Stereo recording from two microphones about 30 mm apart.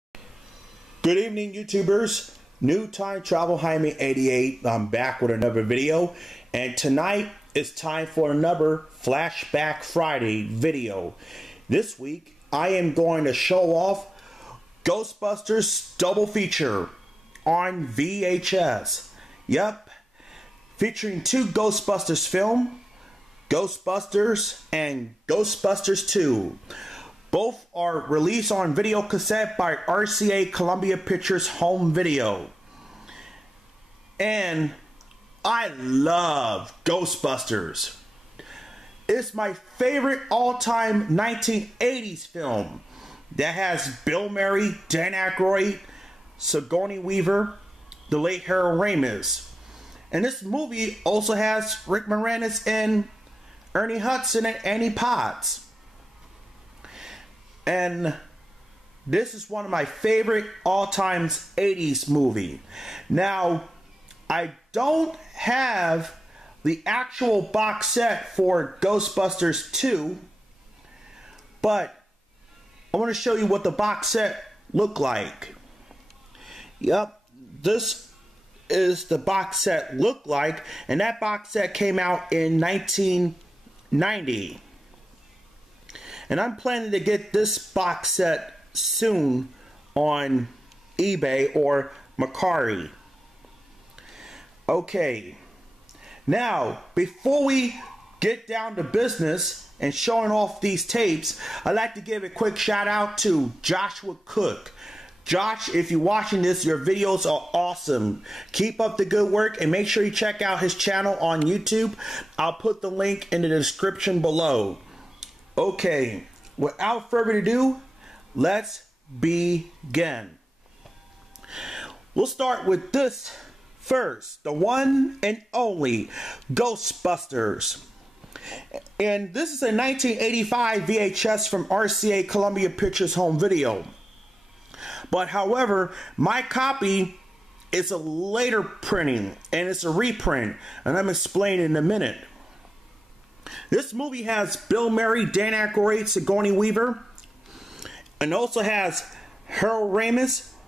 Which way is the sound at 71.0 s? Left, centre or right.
Right.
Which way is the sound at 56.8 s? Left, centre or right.
Centre.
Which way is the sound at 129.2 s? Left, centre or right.
Centre.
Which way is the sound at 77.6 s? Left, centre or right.
Centre.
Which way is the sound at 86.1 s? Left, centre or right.
Centre.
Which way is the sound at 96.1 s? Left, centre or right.
Centre.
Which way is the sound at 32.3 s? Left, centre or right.
Centre.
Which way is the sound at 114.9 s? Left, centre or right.
Centre.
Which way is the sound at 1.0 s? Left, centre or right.
Centre.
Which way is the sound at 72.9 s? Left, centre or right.
Centre.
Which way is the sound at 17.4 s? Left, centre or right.
Centre.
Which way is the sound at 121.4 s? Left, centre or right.
Centre.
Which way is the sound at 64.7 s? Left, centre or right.
Centre.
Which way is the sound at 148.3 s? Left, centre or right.
Centre.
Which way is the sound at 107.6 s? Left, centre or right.
Centre.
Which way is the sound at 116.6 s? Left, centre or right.
Centre.